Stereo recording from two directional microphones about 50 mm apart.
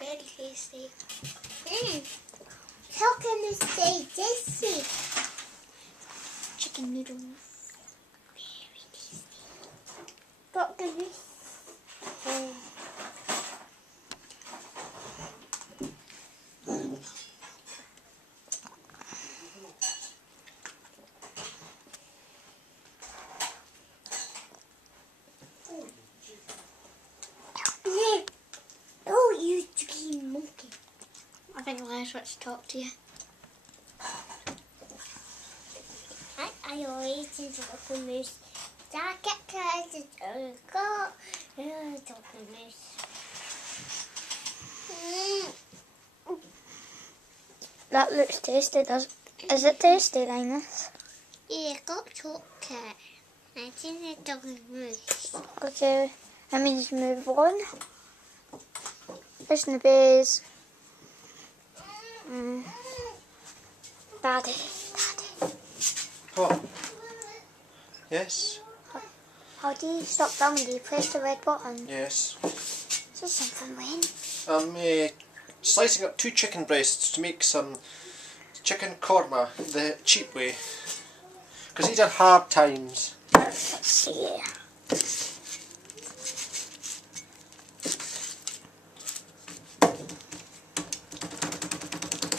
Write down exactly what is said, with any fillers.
very tasty. Mm. How can you say tasty? Chicken noodles. Very tasty. What can you say? I think Lila's got to talk to you. I, I always just talk to Moose. I get to just go talk to Moose. That looks tasty, does it? Is it tasty, Linus? Yeah, got chocolate. I think it's talk to Moose. Okay, let me just move on. Listen to bees. Mm. Daddy, Daddy. What? Yes? How, how do you stop filming? Do you press the red button? Yes. Is this something, Wayne? I'm uh, slicing up two chicken breasts to make some chicken korma the cheap way. Because these are hard times. Let's see.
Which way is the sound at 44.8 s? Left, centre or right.
Centre.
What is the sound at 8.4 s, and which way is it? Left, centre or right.
Whispering, left.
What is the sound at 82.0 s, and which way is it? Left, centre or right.
Speech, centre.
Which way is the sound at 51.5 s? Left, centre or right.
Centre.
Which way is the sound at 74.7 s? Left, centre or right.
Centre.